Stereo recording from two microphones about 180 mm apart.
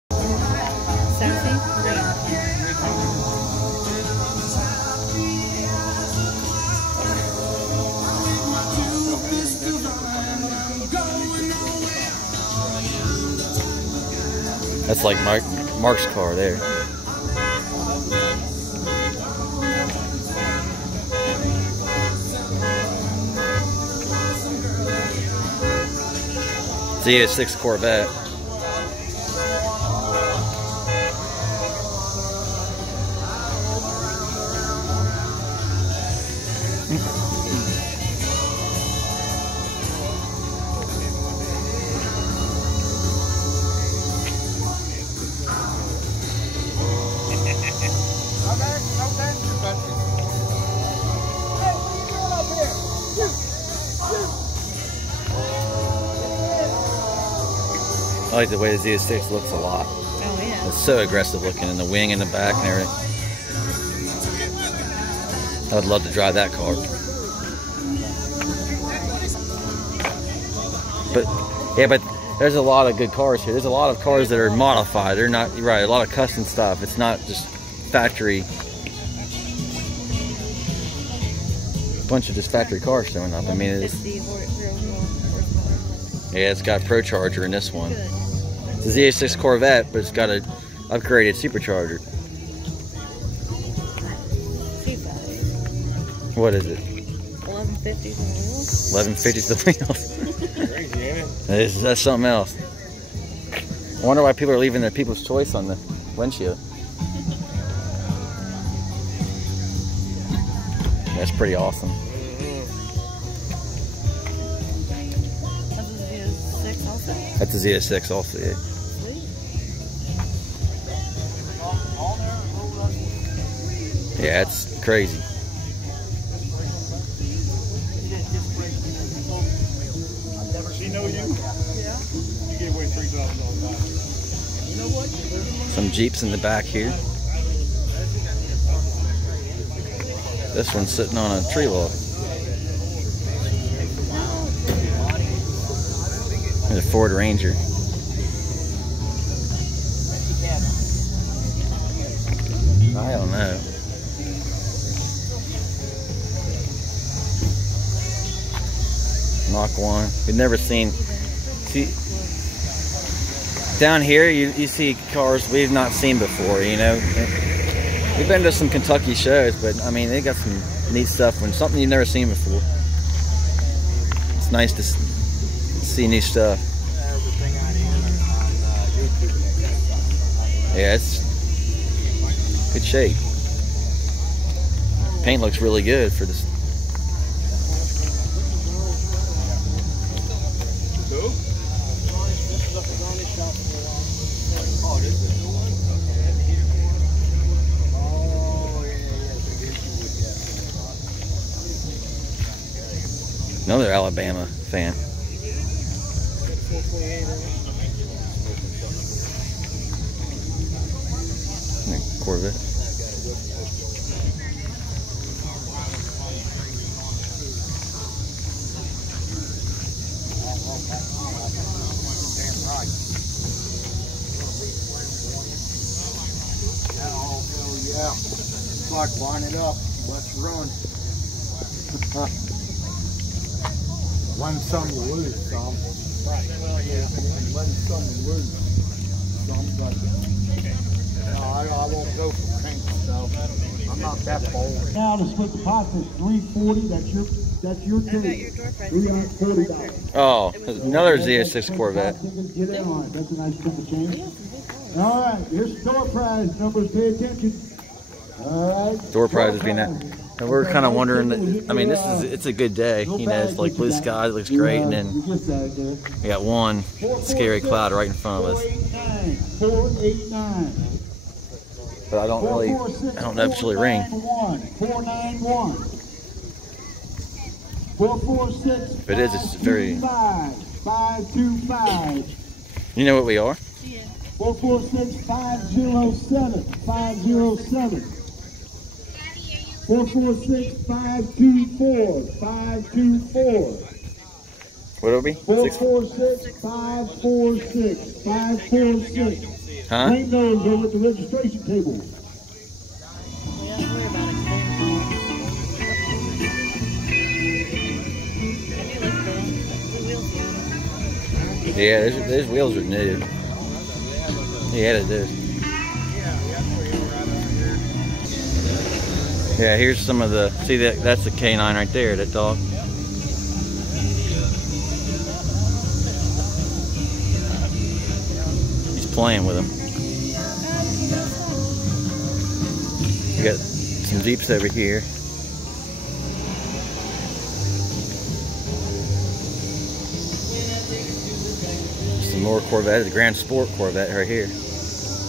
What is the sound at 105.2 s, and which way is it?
Speech, 20° right (ahead or behind).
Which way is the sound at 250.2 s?
5° right (ahead or behind).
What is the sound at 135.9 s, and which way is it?
Speech, centre (ahead or behind).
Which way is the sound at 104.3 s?
Centre (ahead or behind).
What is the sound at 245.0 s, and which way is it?
Speech, 40° left (ahead or behind).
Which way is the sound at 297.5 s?
50° left (ahead or behind).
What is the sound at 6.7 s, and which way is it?
Music, 50° right (ahead or behind).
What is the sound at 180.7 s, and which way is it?
Speech, centre (ahead or behind).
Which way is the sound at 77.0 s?
Centre (ahead or behind).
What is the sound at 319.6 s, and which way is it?
Speech, 10° right (ahead or behind).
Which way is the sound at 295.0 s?
10° right (ahead or behind).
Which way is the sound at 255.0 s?
50° left (ahead or behind).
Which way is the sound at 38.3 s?
50° right (ahead or behind).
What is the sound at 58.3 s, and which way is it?
Speech, 5° right (ahead or behind).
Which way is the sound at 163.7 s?
5° left (ahead or behind).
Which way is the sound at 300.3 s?
45° left (ahead or behind).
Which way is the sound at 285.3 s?
35° left (ahead or behind).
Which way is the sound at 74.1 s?
Centre (ahead or behind).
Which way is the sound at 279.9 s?
45° left (ahead or behind).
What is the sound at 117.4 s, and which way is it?
Speech, 15° right (ahead or behind).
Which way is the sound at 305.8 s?
50° left (ahead or behind).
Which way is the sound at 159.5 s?
10° left (ahead or behind).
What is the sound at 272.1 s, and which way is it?
Speech, 15° left (ahead or behind).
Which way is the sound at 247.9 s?
55° left (ahead or behind).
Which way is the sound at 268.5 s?
65° right (ahead or behind).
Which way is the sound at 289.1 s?
55° left (ahead or behind).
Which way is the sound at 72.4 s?
10° left (ahead or behind).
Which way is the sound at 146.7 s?
Centre (ahead or behind).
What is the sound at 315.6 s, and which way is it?
Music, 50° left (ahead or behind).